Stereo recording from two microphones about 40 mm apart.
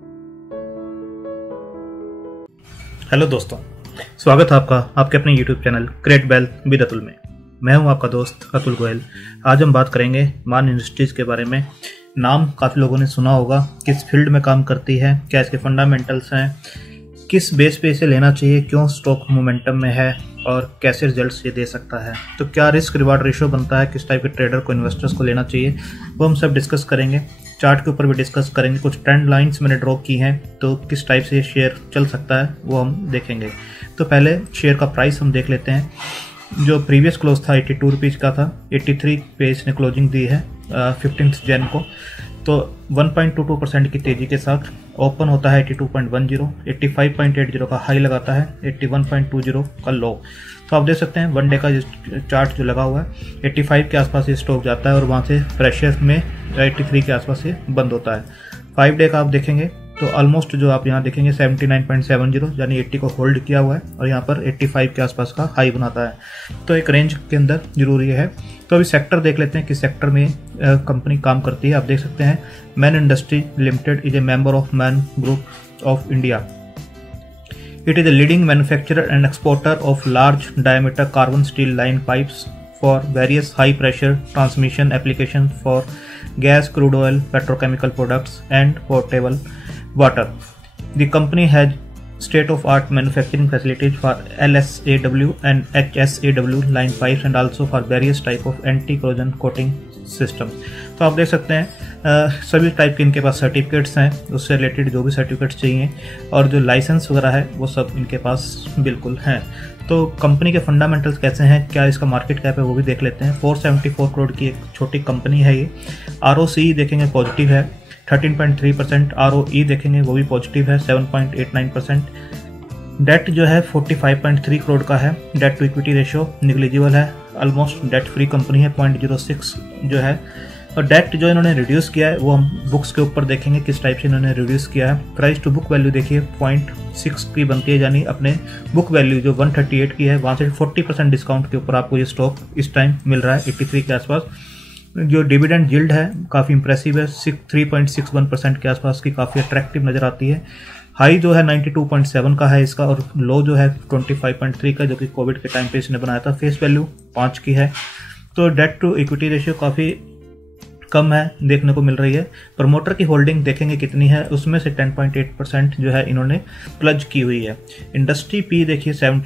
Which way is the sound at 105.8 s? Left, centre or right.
Centre.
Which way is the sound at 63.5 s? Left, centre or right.
Centre.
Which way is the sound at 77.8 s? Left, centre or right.
Centre.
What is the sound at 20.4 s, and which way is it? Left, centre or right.
Speech, centre.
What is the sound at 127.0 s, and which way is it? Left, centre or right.
Speech, centre.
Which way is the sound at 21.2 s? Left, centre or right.
Centre.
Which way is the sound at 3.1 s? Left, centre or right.
Centre.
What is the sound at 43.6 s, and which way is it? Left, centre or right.
Speech, centre.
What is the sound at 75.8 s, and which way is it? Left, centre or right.
Speech, centre.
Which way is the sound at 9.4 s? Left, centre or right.
Centre.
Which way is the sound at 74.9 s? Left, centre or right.
Centre.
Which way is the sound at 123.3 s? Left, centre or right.
Centre.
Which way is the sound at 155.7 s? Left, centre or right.
Centre.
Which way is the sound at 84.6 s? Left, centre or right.
Centre.